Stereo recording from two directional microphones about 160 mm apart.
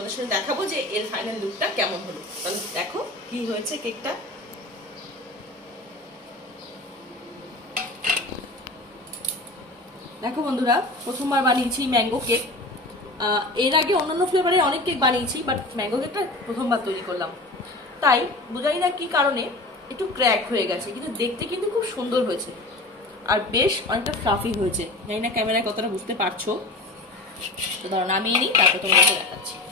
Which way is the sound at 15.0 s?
25° right (ahead or behind).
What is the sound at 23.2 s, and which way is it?
A woman's voice, 20° right (ahead or behind).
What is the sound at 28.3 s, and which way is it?
A woman's voice, 25° right (ahead or behind).